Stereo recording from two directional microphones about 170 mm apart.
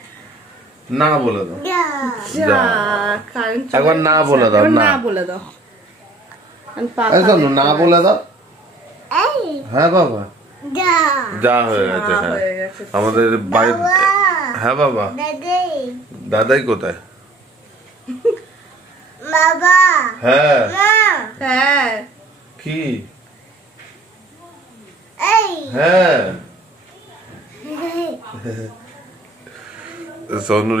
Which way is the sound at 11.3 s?
10° right (ahead or behind).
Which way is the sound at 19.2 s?
15° left (ahead or behind).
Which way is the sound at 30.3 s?
5° right (ahead or behind).